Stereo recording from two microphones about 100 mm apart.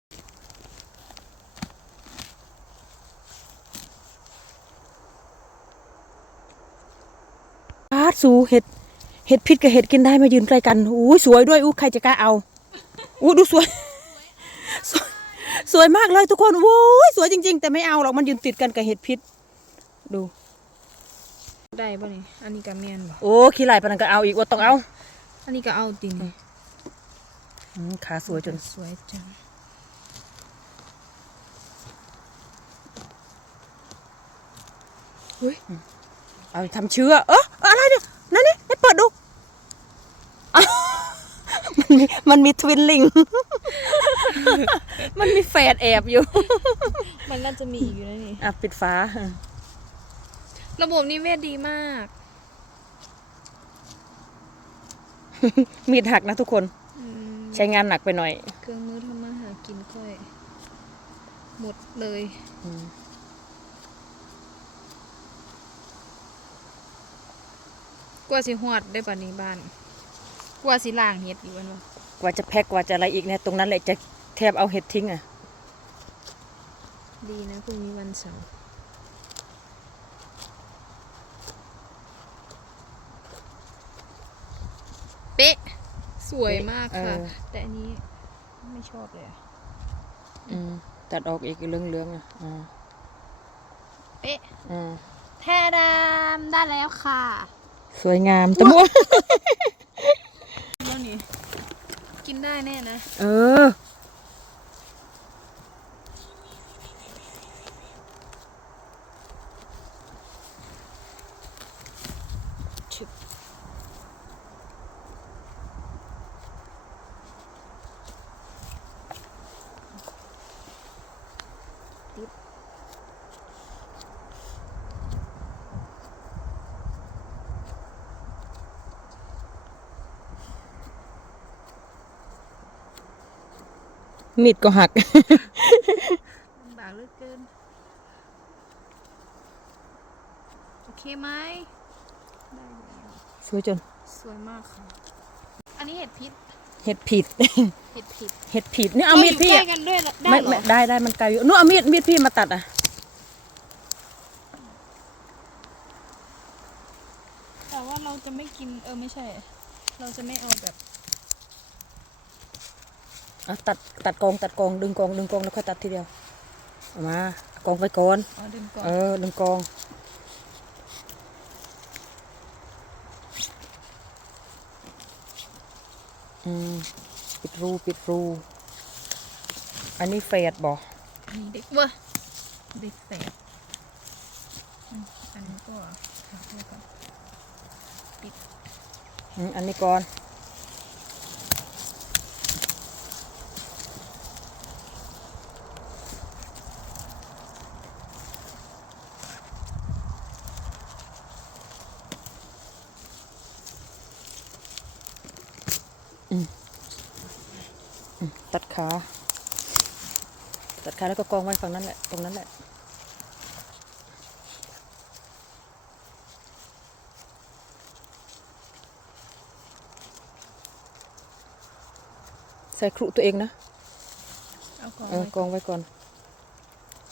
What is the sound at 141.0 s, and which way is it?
Speech, 20° right (ahead or behind).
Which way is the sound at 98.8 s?
70° right (ahead or behind).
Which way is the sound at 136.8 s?
20° right (ahead or behind).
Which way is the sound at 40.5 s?
35° right (ahead or behind).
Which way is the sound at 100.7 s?
85° right.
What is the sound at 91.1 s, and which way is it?
Speech, 40° right (ahead or behind).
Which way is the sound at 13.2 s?
5° right (ahead or behind).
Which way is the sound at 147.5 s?
55° right (ahead or behind).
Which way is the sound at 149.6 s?
90° right.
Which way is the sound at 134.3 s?
50° right (ahead or behind).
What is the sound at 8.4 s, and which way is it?
Speech, 10° right (ahead or behind).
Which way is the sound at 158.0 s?
85° right.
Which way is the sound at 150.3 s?
35° right (ahead or behind).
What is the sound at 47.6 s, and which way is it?
Speech, 85° right.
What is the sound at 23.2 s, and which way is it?
Speech, 20° right (ahead or behind).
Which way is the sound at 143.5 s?
20° right (ahead or behind).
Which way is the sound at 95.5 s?
90° right.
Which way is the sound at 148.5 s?
30° right (ahead or behind).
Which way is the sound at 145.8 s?
30° right (ahead or behind).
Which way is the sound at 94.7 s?
45° right (ahead or behind).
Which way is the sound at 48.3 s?
30° right (ahead or behind).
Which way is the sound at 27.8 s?
20° right (ahead or behind).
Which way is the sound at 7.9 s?
20° right (ahead or behind).